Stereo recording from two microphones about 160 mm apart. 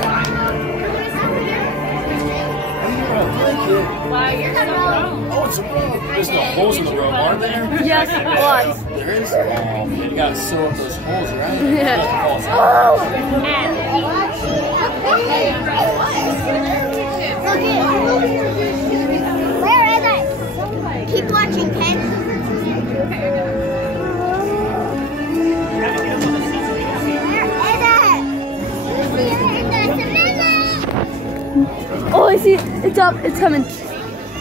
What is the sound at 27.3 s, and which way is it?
Children playing, 65° right (ahead or behind).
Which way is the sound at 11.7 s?
Centre (ahead or behind).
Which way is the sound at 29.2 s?
70° right (ahead or behind).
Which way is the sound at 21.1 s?
80° right.